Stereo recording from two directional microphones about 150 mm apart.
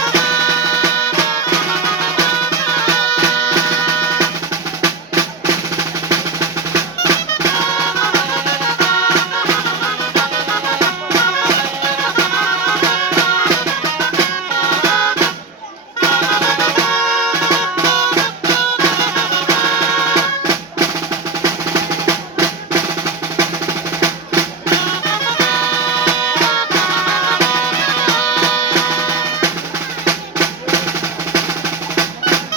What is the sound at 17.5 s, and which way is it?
Music, 20° right (ahead or behind).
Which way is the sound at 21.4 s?
20° right (ahead or behind).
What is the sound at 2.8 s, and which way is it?
Music, 20° right (ahead or behind).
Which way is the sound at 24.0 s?
20° right (ahead or behind).